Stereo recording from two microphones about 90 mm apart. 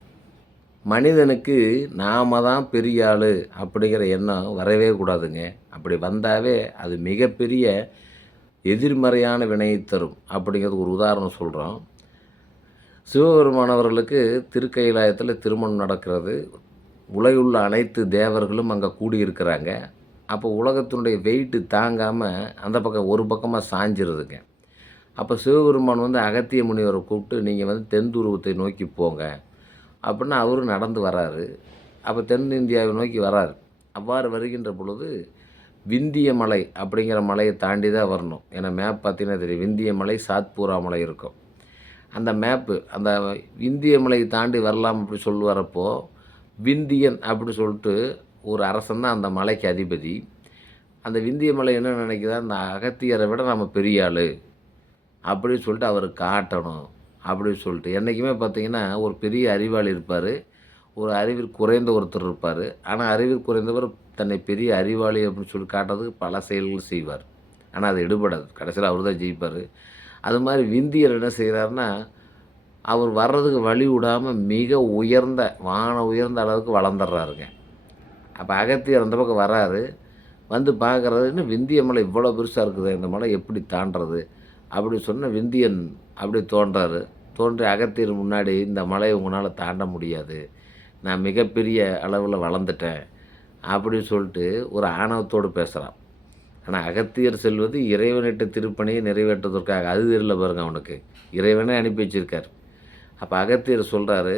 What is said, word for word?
மனிதனுக்கு நாம தான் பெரிய ஆள் அப்படிங்கிற எண்ணம் வரவே கூடாதுங்க. அப்படி வந்தாவே அது மிகப்பெரிய எதிர்மறையான வினையை தரும் அப்படிங்கிறது ஒரு உதாரணம் சொல்கிறோம். சிவபெருமானவர்களுக்கு திருக்கைலாயத்தில் திருமணம் நடக்கிறது. உலகுள்ள அனைத்து தேவர்களும் அங்கே கூடியிருக்கிறாங்க. அப்போ உலகத்தினுடைய வெயிட்டு தாங்காமல் அந்த பக்கம் ஒரு பக்கமாக சாஞ்சிருதுங்க. அப்போ சிவபெருமான் வந்து அகத்திய முனிவரை கூப்பிட்டு நீங்கள் வந்து தென் துருவத்தை நோக்கி போங்க அப்படின்னா அவரும் நடந்து வராரு. அப்போ தென் இந்தியாவை நோக்கி வராரு. அவ்வாறு வருகின்ற பொழுது விந்திய மலை அப்படிங்கிற மலையை தாண்டி தான் வரணும். ஏன்னா மேப் பார்த்தீங்கன்னா தெரியும், விந்திய மலை சாத்பூரா மலை இருக்கும். அந்த மேப்பு அந்த விந்திய மலையை தாண்டி வரலாம் அப்படி சொல்லி வரப்போ விந்தியன் அப்படி சொல்லிட்டு ஒரு அரசன் தான் அந்த மலைக்கு அதிபதி. அந்த விந்திய மலை என்ன நினைக்குதா, அந்த அகத்தியரை விட நம்ம பெரிய ஆள் அப்படின்னு சொல்லிட்டு அவர் காட்டணும் அப்படின்னு சொல்லிட்டு. என்றைக்குமே பார்த்திங்கன்னா ஒரு பெரிய அறிவாளி இருப்பார், ஒரு அறிவில் குறைந்த ஒருத்தர் இருப்பார். ஆனால் அறிவில் குறைந்தவர் தன்னை பெரிய அறிவாளி அப்படின்னு சொல்லி காட்டுறதுக்கு பல செயல்கள் செய்வார். ஆனால் அது எடுபடாது, கடைசியில் அவர் தான் ஜெயிப்பார். அது மாதிரி விந்தியர் என்ன செய்கிறாருன்னா, அவர் வர்றதுக்கு வழி விடாமல் மிக உயர்ந்த வான உயர்ந்த அளவுக்கு வளர்ந்துடுறாருங்க. அப்போ அகத்தியர் அந்த பக்கம் வராரு. வந்து பார்க்குறது, இன்னும் விந்திய மலை இவ்வளோ பெருசாக இருக்குது, இந்த மலை எப்படி தாண்டுறது அப்படி சொன்ன விந்தியன் அப்படி தோன்றாரு. தோன்றி அகத்தியர் முன்னாடி, இந்த மலையை உங்களால் தாண்ட முடியாது, நான் மிகப்பெரிய அளவில் வளர்ந்துட்டேன் அப்படின்னு சொல்லிட்டு ஒரு ஆணவத்தோடு பேசுகிறான். ஆனால் அகத்தியர் செல்வது இறைவனிட்ட திருப்பணியை நிறைவேற்றுவதற்காக. அது தெரியல பாருங்கள், அவனுக்கு இறைவனே அனுப்பி வச்சிருக்கார். அப்போ அகத்தியர் சொல்கிறாரு,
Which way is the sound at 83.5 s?
20° left (ahead or behind).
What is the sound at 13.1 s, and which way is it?
Speech, 25° left (ahead or behind).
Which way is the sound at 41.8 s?
20° left (ahead or behind).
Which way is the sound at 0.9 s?
25° left (ahead or behind).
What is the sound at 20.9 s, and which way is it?
A man's voice, 25° left (ahead or behind).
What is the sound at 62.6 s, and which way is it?
Speech, 20° left (ahead or behind).